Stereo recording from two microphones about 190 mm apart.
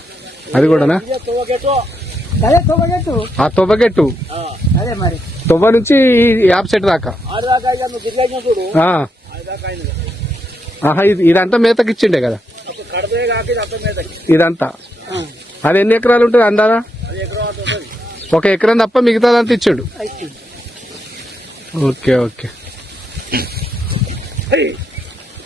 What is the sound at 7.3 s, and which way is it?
Speech, 25° right (ahead or behind).